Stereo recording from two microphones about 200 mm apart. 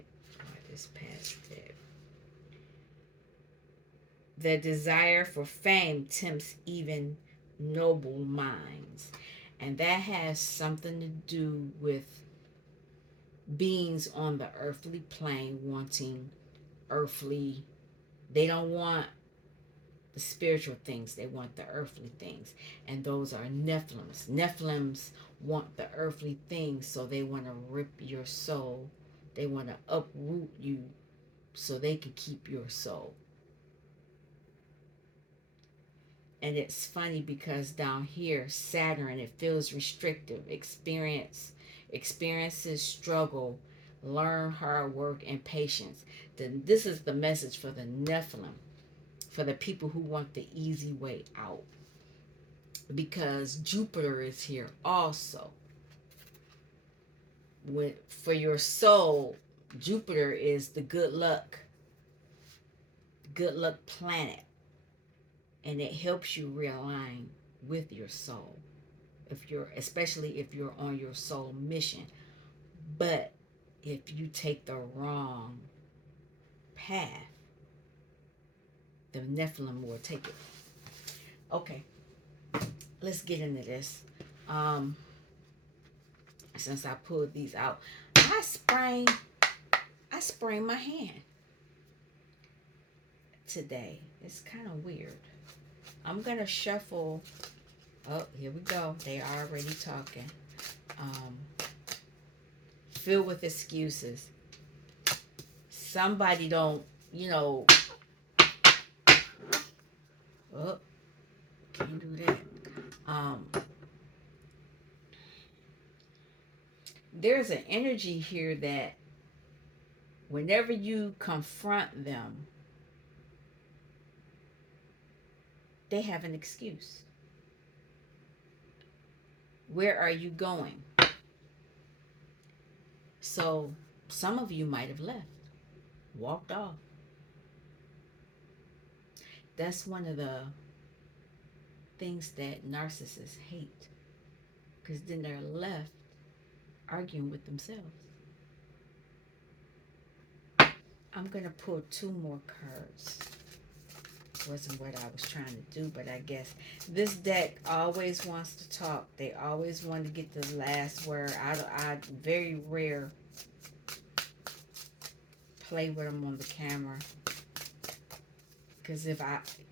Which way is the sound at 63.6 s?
25° right (ahead or behind).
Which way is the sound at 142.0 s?
25° right (ahead or behind).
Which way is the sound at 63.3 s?
25° right (ahead or behind).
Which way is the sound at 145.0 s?
25° right (ahead or behind).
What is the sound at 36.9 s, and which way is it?
Speech, 25° right (ahead or behind).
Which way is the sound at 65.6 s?
25° right (ahead or behind).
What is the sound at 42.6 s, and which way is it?
Speech, 25° right (ahead or behind).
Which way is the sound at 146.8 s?
25° right (ahead or behind).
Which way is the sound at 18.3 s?
30° right (ahead or behind).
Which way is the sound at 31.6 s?
25° right (ahead or behind).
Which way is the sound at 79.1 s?
30° right (ahead or behind).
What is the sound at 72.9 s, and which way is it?
Speech, 25° right (ahead or behind).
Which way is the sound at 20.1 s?
30° right (ahead or behind).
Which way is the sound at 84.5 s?
25° right (ahead or behind).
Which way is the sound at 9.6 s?
25° right (ahead or behind).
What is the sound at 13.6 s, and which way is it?
Speech, 25° right (ahead or behind).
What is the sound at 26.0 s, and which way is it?
Speech, 25° right (ahead or behind).